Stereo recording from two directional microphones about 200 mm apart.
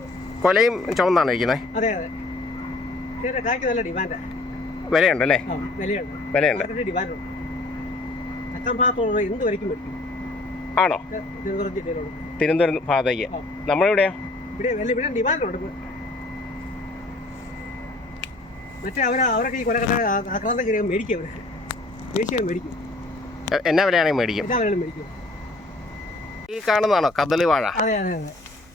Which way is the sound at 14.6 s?
35° left (ahead or behind).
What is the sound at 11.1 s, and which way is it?
Speech, 40° left (ahead or behind).